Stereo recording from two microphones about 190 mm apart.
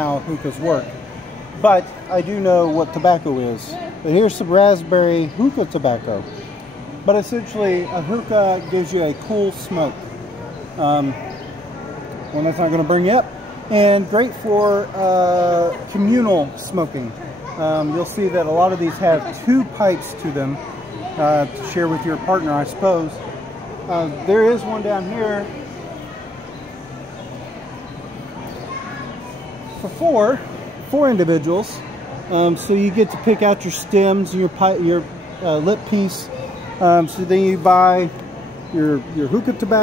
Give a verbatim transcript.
how hookahs work, but I do know what tobacco is. But here's some raspberry hookah tobacco. But essentially, a hookah gives you a cool smoke. Um, one that's not going to burn you up. And great for uh, communal smoking. Um, you'll see that a lot of these have two pipes to them uh, to share with your partner, I suppose. Uh, there is one down here for four, four individuals. Um, so you get to pick out your stems, your pipe, your uh, lip piece. Um, so then you buy your your hookah tobacco.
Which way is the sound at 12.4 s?
35° right (ahead or behind).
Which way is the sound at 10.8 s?
30° right (ahead or behind).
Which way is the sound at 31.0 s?
20° right (ahead or behind).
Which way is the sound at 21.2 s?
10° right (ahead or behind).